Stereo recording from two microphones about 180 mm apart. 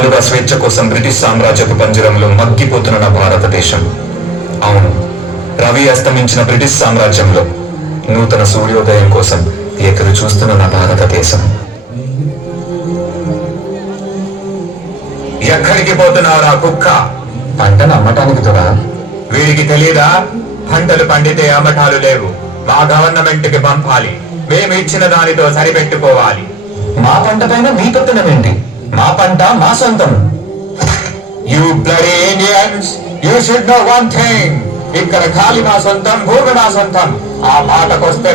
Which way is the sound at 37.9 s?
35° left (ahead or behind).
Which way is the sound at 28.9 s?
40° left (ahead or behind).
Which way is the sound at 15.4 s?
40° left (ahead or behind).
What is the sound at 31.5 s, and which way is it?
A man's voice, 40° left (ahead or behind).